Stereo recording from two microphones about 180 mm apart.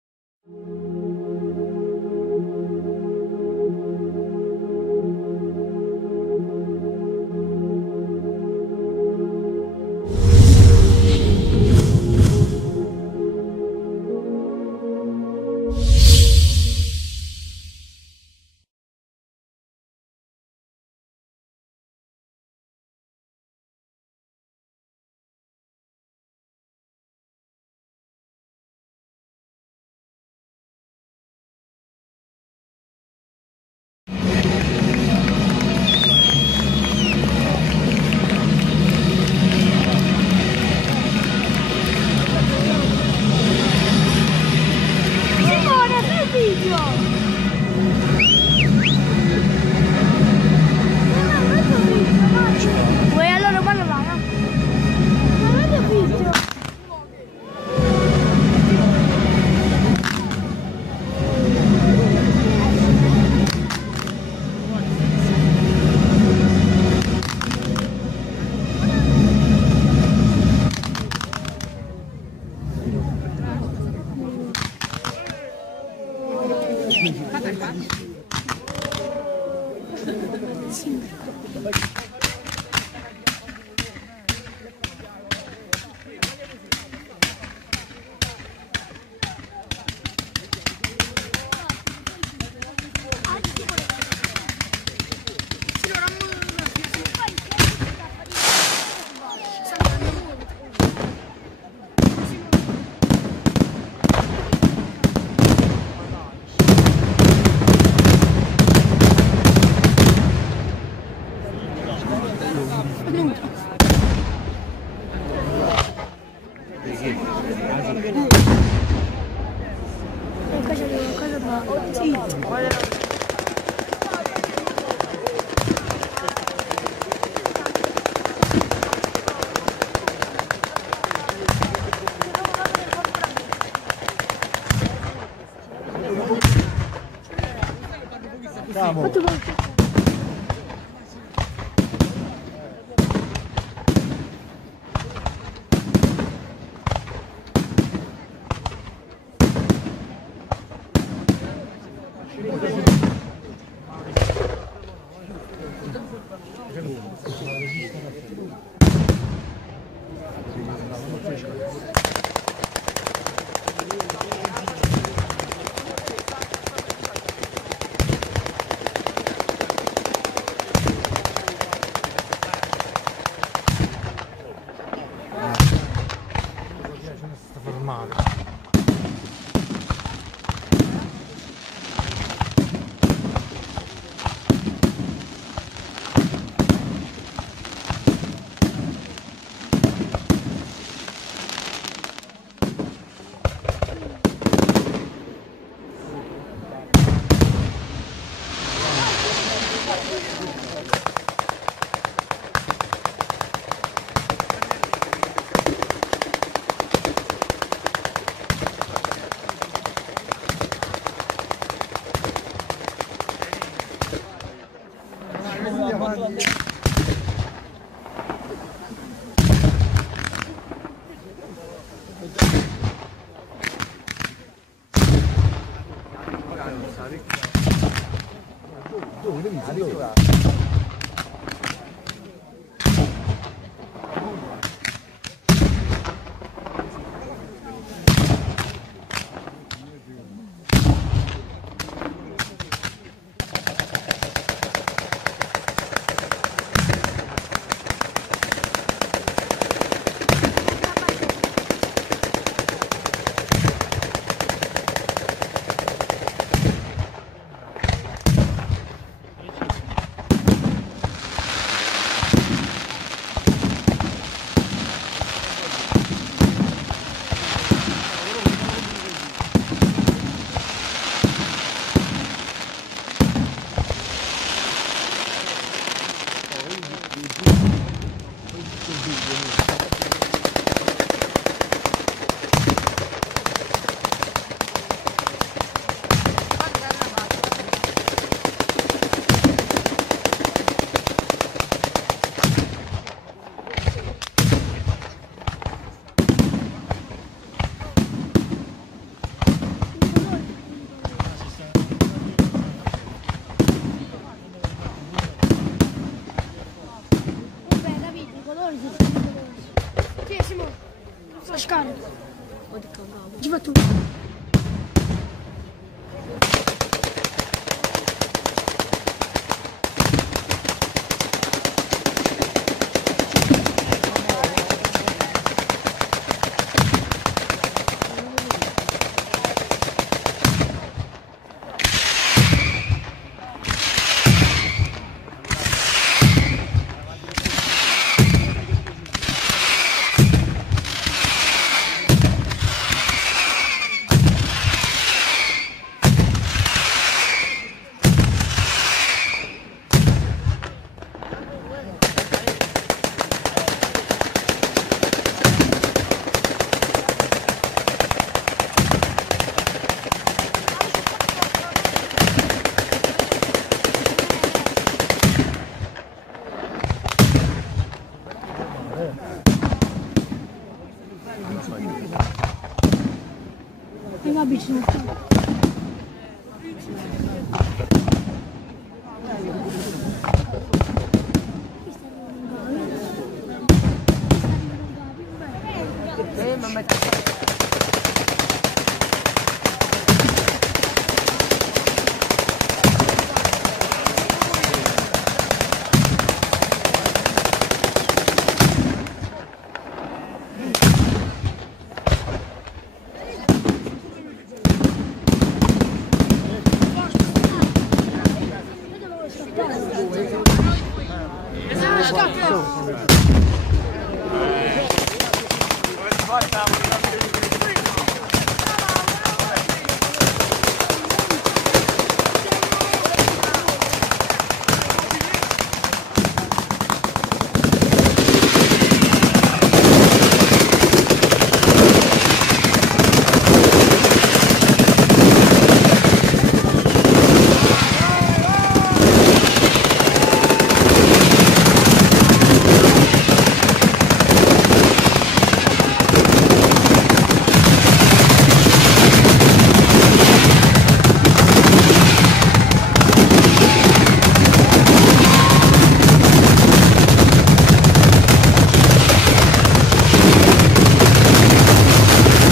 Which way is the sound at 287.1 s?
10° right (ahead or behind).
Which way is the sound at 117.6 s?
55° right (ahead or behind).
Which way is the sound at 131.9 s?
5° left (ahead or behind).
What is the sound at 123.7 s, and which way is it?
Machine gun, 5° left (ahead or behind).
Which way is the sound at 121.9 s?
35° left (ahead or behind).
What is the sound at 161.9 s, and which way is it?
Machine gun, 10° left (ahead or behind).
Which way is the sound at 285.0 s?
5° right (ahead or behind).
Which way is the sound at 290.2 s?
Centre (ahead or behind).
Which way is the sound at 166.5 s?
Centre (ahead or behind).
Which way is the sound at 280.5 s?
5° left (ahead or behind).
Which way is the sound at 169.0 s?
Centre (ahead or behind).